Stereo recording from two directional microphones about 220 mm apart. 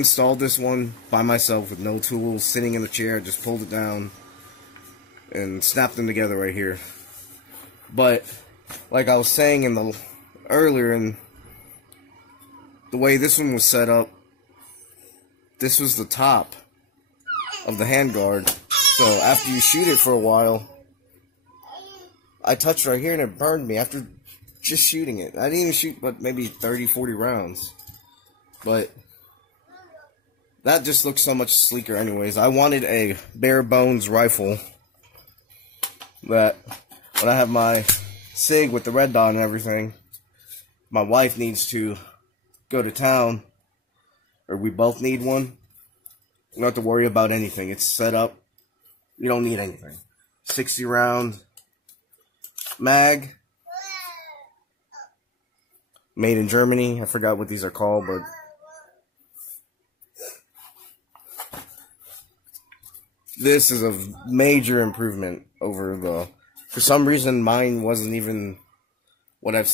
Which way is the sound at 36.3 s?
30° left (ahead or behind).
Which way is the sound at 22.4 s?
40° left (ahead or behind).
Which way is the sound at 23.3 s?
40° left (ahead or behind).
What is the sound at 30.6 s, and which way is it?
A man's voice, 50° left (ahead or behind).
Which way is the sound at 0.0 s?
55° left (ahead or behind).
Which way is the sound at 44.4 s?
30° left (ahead or behind).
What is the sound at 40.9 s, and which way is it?
Speech, 35° left (ahead or behind).